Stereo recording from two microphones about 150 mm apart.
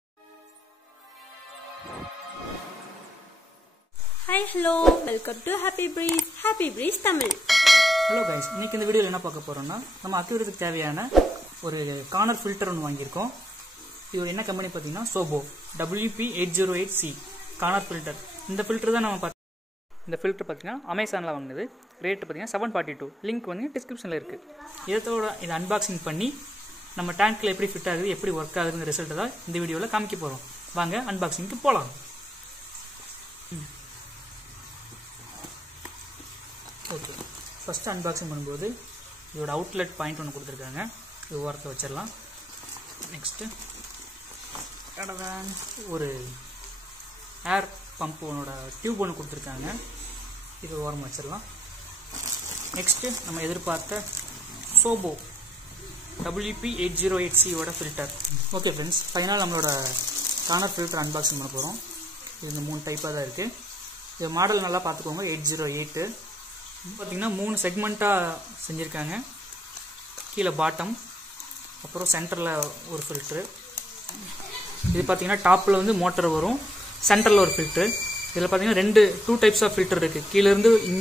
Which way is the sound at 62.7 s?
20° right (ahead or behind).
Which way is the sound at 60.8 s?
25° right (ahead or behind).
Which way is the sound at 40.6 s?
10° right (ahead or behind).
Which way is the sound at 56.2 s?
Centre (ahead or behind).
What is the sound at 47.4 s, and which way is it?
Speech, 5° right (ahead or behind).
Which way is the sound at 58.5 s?
30° right (ahead or behind).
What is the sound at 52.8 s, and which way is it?
Speech, 20° right (ahead or behind).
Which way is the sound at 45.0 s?
15° right (ahead or behind).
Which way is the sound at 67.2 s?
10° right (ahead or behind).